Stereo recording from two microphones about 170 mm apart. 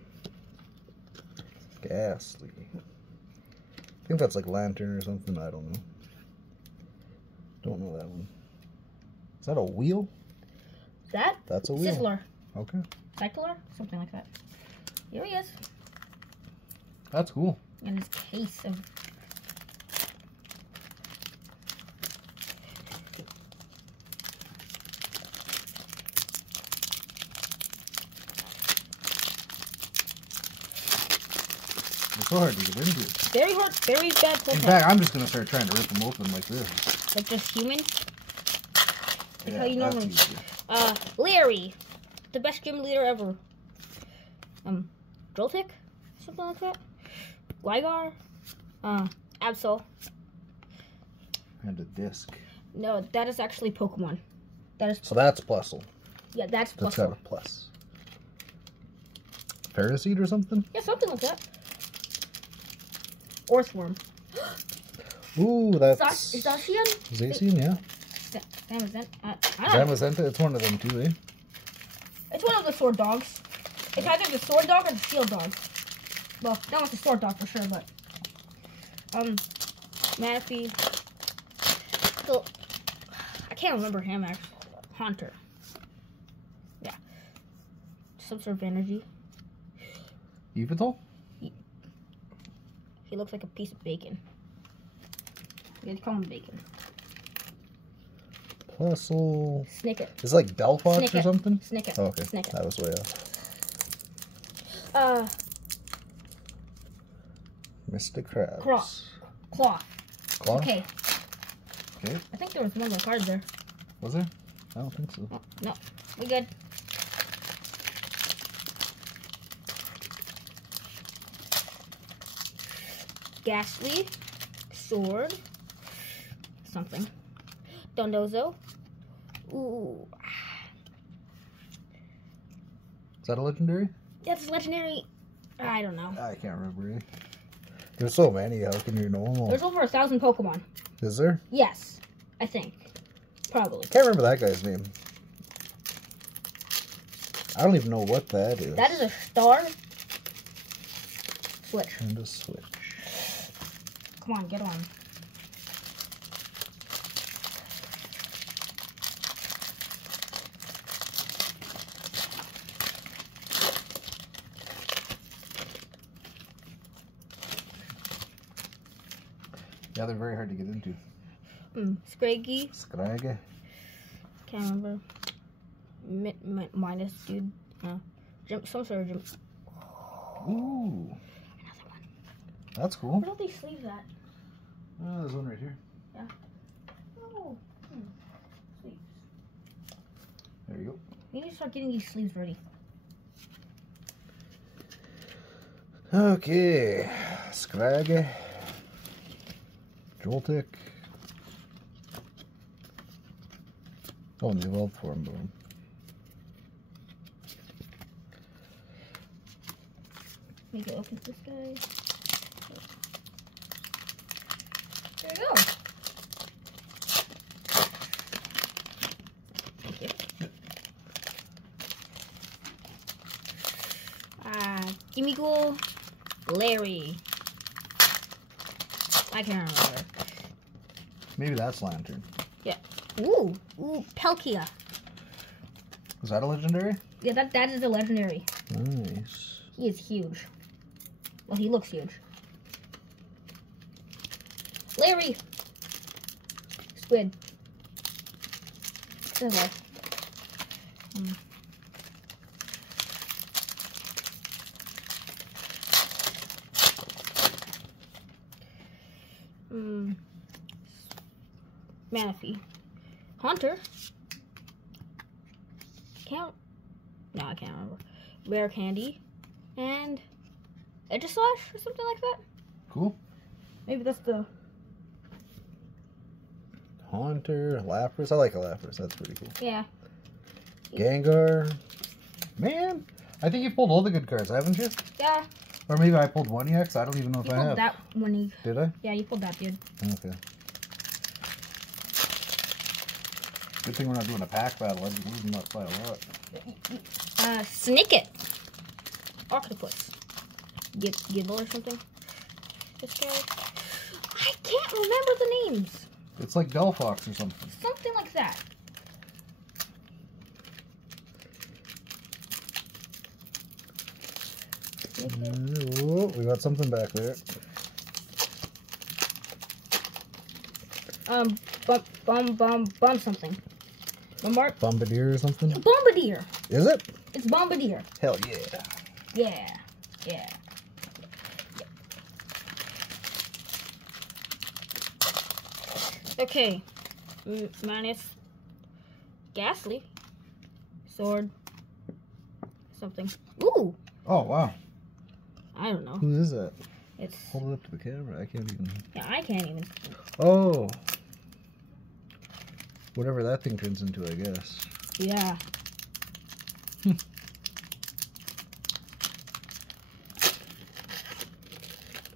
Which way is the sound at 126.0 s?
45° right (ahead or behind).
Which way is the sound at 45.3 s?
40° right (ahead or behind).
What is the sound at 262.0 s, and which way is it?
Speech, 40° right (ahead or behind).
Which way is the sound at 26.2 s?
35° right (ahead or behind).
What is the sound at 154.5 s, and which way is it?
Speech, 60° right (ahead or behind).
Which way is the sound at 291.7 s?
65° right (ahead or behind).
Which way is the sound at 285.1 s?
55° right (ahead or behind).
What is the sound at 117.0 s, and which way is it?
Crumpling, 65° right (ahead or behind).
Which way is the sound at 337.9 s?
40° right (ahead or behind).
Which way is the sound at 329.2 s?
55° right (ahead or behind).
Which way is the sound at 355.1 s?
60° right (ahead or behind).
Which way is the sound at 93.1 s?
40° right (ahead or behind).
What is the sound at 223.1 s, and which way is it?
Crumpling, 30° left (ahead or behind).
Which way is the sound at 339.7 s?
40° right (ahead or behind).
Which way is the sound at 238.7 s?
15° right (ahead or behind).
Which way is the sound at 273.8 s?
55° right (ahead or behind).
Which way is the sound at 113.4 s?
40° left (ahead or behind).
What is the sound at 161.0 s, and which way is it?
Crumpling, 25° left (ahead or behind).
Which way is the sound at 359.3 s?
65° right (ahead or behind).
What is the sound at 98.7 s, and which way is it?
Speech, 15° right (ahead or behind).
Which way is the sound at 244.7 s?
70° right (ahead or behind).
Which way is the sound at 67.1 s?
20° right (ahead or behind).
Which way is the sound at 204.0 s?
25° right (ahead or behind).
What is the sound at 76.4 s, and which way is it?
Speech, 65° right (ahead or behind).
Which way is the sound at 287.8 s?
55° right (ahead or behind).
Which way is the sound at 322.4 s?
60° right (ahead or behind).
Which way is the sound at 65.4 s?
20° right (ahead or behind).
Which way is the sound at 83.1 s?
40° right (ahead or behind).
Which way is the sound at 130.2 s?
35° right (ahead or behind).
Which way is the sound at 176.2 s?
40° right (ahead or behind).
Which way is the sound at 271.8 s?
35° right (ahead or behind).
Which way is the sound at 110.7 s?
70° right (ahead or behind).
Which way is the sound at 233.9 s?
40° right (ahead or behind).